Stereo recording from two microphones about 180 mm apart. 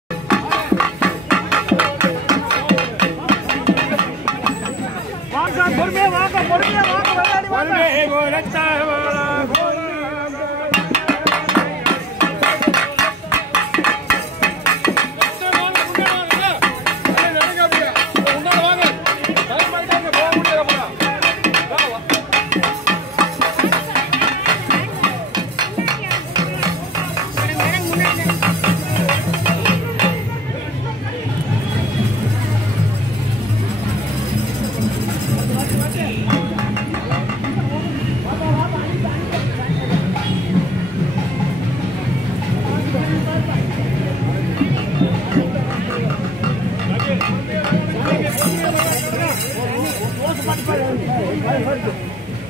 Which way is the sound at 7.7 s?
10° right (ahead or behind).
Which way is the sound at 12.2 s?
25° right (ahead or behind).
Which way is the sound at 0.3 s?
5° left (ahead or behind).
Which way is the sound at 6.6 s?
30° right (ahead or behind).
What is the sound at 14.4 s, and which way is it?
Music, 20° left (ahead or behind).